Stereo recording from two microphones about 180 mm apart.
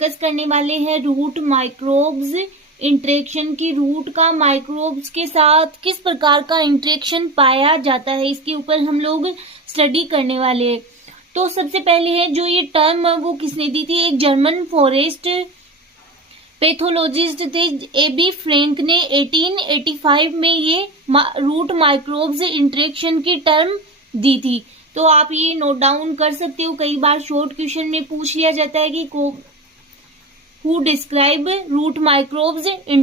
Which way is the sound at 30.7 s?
35° right (ahead or behind).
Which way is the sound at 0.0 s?
40° right (ahead or behind).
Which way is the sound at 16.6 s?
35° right (ahead or behind).